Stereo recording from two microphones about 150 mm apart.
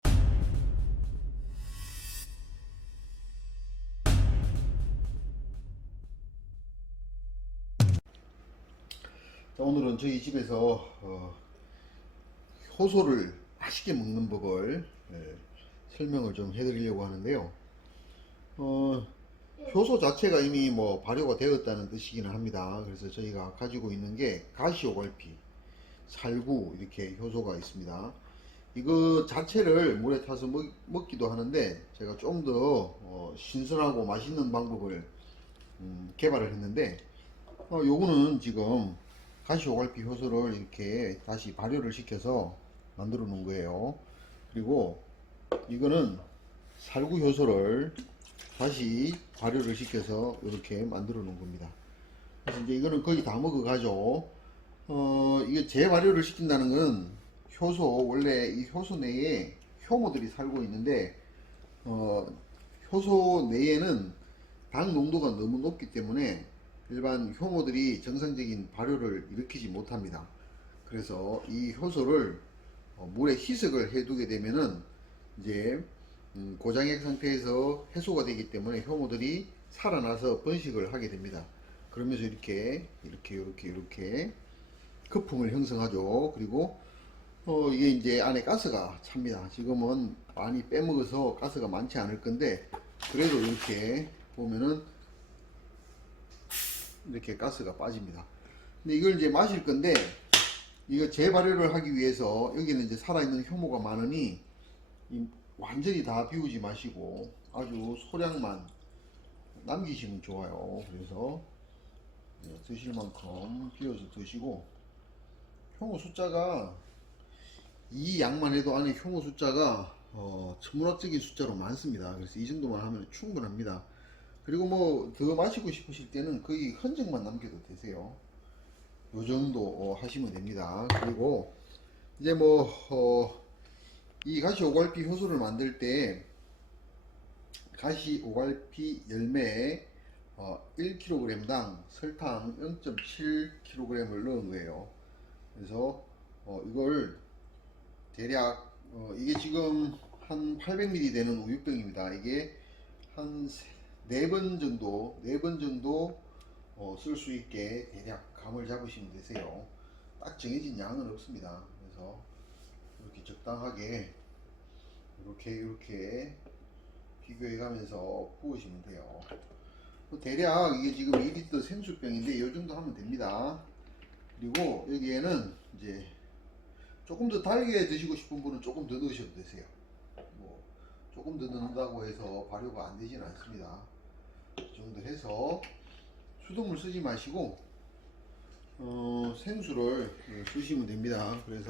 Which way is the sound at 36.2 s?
60° left (ahead or behind).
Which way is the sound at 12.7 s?
75° left (ahead or behind).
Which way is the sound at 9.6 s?
60° left (ahead or behind).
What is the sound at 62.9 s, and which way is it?
A man's voice, 50° left (ahead or behind).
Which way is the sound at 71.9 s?
70° left (ahead or behind).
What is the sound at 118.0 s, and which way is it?
Speech, 65° left (ahead or behind).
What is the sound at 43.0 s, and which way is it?
Speech, 60° left (ahead or behind).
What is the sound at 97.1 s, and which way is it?
Speech, 70° left (ahead or behind).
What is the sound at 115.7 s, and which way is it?
Speech, 45° left (ahead or behind).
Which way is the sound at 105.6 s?
60° left (ahead or behind).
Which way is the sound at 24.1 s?
70° left (ahead or behind).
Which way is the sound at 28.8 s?
65° left (ahead or behind).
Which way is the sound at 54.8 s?
80° left.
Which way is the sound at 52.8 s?
60° left (ahead or behind).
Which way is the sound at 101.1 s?
75° left (ahead or behind).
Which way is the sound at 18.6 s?
60° left (ahead or behind).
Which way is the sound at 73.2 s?
85° left.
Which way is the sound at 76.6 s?
90° left.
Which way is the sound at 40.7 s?
90° left.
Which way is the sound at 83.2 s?
90° left.